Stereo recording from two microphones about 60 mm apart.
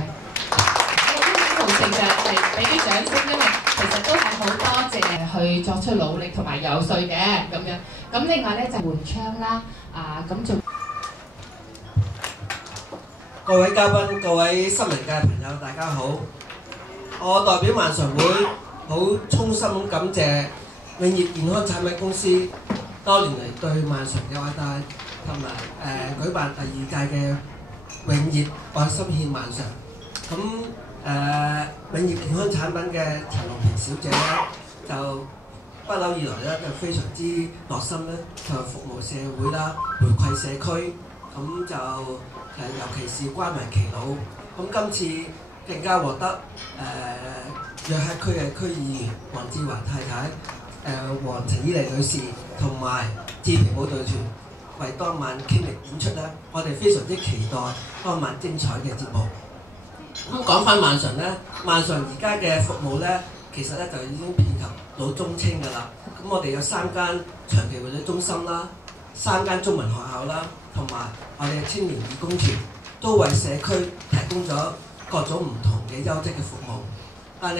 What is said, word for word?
好正嘅，係俾啲掌聲，因為其實都係好多謝去作出努力同埋游說嘅咁樣。咁另外咧就換槍啦，啊咁仲各位嘉賓、各位新聞界朋友，大家好！我代表萬常會好衷心咁感謝永業健康產品公司多年嚟對萬常嘅愛戴，同埋誒舉辦第二屆嘅永業愛心獻萬常。咁誒永業健康產品嘅陳龍平小姐咧，就不嬲以來咧就非常之落心咧，就服務社會啦，回饋社區。咁就誒尤其是關懷耆老。咁今次更加獲得誒約克區嘅區議員黃志華太太、誒黃陳依麗女士同埋志平舞隊團為當晚傾力演出咧，我哋非常之期待當晚精彩嘅節目。咁講翻萬常咧，萬常而家嘅服務咧，其實咧就已經遍及老中青㗎啦。咁我哋有三間長期護理中心啦，三間中文學校啦，同埋我哋嘅青年義工團，都為社區提供咗各種唔同嘅優質嘅服務。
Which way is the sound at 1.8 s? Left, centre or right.
Right.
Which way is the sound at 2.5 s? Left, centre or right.
Right.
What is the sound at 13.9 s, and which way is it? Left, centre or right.
Speech, left.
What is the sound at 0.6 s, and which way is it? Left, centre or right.
Clapping, left.